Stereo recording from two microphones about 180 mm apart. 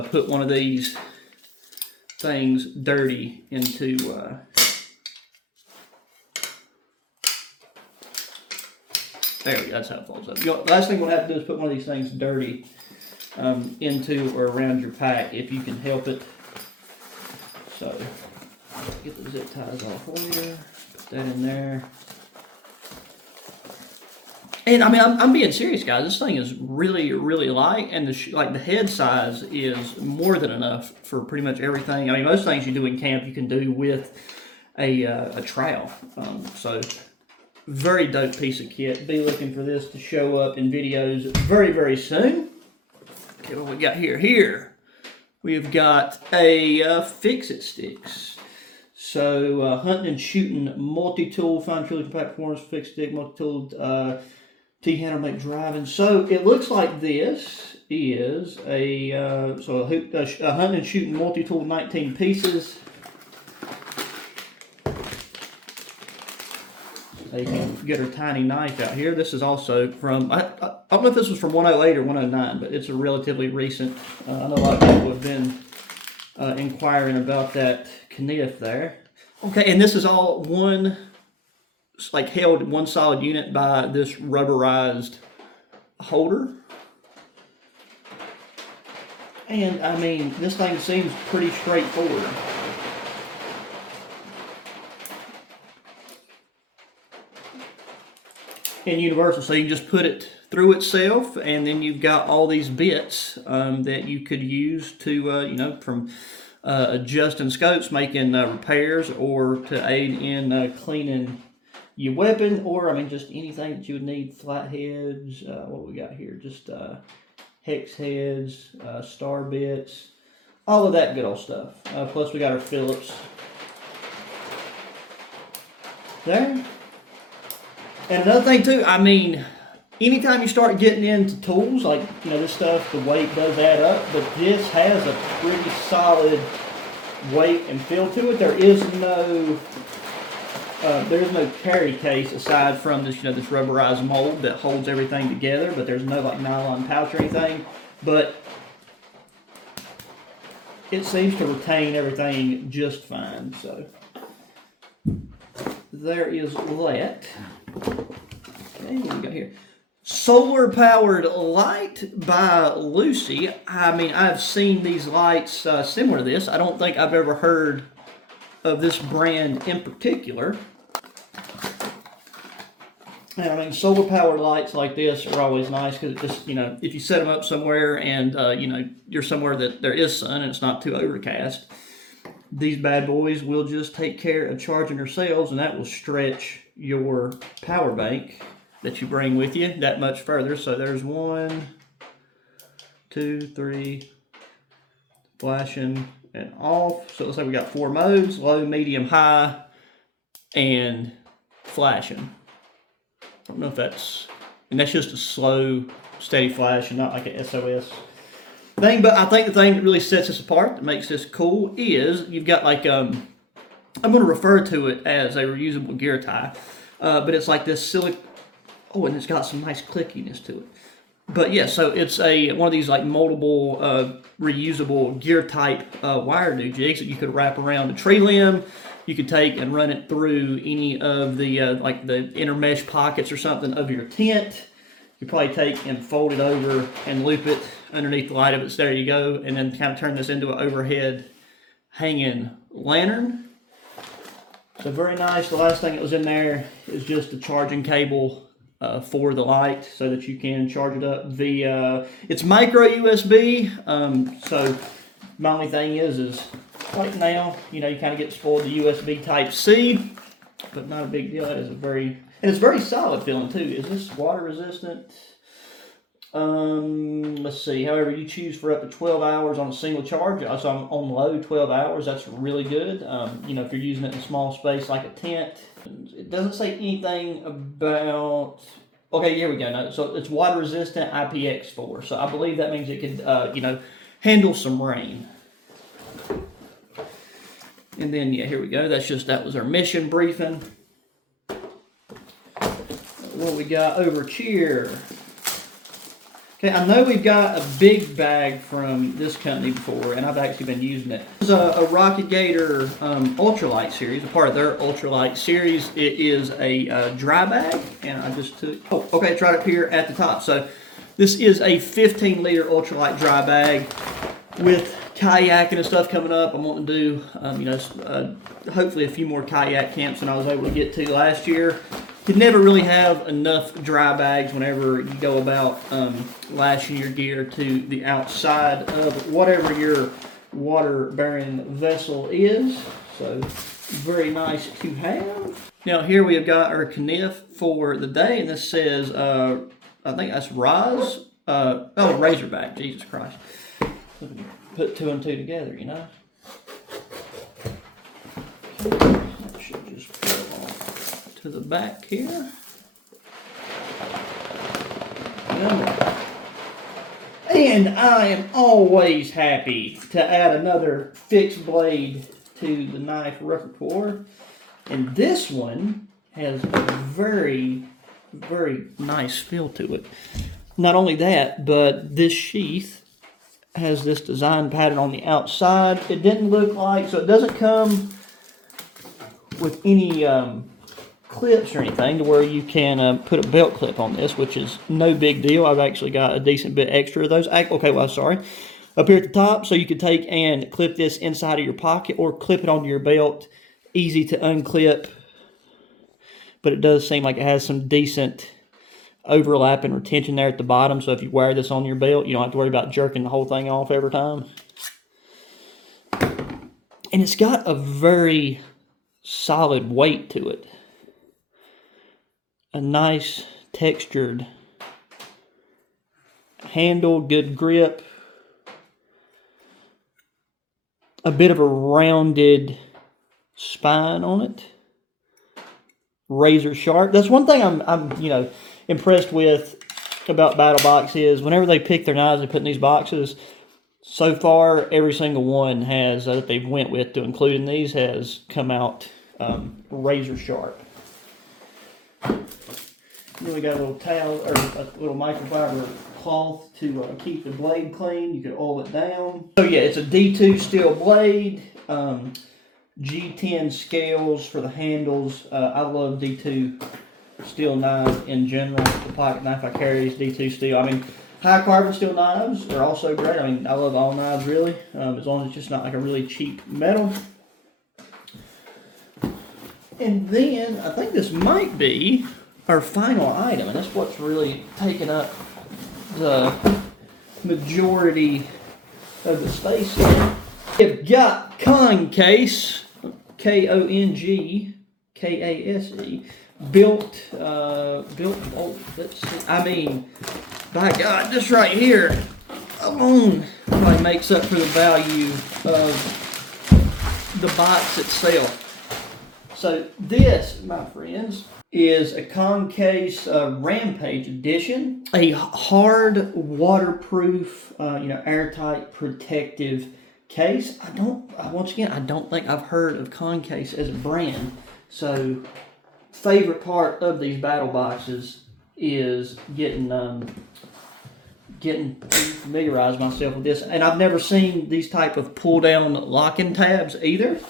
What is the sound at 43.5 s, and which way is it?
Speech, 90° left.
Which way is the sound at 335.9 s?
90° left.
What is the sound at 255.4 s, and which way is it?
Speech, 50° left (ahead or behind).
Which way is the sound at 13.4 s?
60° left (ahead or behind).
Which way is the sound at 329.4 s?
55° left (ahead or behind).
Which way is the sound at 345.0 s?
40° left (ahead or behind).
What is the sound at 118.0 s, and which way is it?
Speech, 35° left (ahead or behind).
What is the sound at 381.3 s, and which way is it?
Speech, 35° left (ahead or behind).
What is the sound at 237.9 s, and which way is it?
Speech, 75° left (ahead or behind).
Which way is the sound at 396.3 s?
35° left (ahead or behind).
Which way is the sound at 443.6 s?
55° left (ahead or behind).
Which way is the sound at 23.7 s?
15° left (ahead or behind).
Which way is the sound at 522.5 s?
35° left (ahead or behind).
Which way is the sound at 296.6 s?
55° left (ahead or behind).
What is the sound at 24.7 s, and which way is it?
Speech, 85° left.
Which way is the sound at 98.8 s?
50° left (ahead or behind).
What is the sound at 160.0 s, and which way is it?
Speech, 60° left (ahead or behind).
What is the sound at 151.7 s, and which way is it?
Speech, 50° left (ahead or behind).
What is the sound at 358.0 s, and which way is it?
Speech, 55° left (ahead or behind).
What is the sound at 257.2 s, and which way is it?
Speech, 45° left (ahead or behind).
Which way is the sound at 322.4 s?
80° left.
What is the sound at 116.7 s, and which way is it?
Speech, 30° left (ahead or behind).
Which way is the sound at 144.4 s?
75° left (ahead or behind).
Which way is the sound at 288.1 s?
65° left (ahead or behind).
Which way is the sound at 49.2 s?
45° left (ahead or behind).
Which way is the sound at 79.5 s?
85° left.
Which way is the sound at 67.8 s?
60° left (ahead or behind).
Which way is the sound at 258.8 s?
55° left (ahead or behind).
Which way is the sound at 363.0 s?
50° left (ahead or behind).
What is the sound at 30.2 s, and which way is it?
Speech, 90° left.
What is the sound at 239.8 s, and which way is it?
Speech, 80° left.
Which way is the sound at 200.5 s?
90° left.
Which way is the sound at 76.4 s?
60° left (ahead or behind).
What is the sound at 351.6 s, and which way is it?
Speech, 90° left.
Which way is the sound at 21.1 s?
60° left (ahead or behind).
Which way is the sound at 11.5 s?
50° left (ahead or behind).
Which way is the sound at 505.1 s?
90° left.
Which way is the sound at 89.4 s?
50° left (ahead or behind).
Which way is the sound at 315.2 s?
70° left (ahead or behind).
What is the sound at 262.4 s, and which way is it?
Speech, 55° left (ahead or behind).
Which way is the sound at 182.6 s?
65° left (ahead or behind).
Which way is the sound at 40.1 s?
50° left (ahead or behind).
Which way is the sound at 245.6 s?
50° left (ahead or behind).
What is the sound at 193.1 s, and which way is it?
Speech, 70° left (ahead or behind).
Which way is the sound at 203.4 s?
90° left.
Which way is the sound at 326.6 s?
85° left.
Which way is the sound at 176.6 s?
70° left (ahead or behind).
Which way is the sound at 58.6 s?
50° left (ahead or behind).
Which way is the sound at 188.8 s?
80° left.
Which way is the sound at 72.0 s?
60° left (ahead or behind).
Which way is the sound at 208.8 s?
65° left (ahead or behind).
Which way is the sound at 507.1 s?
30° left (ahead or behind).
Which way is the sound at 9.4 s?
90° left.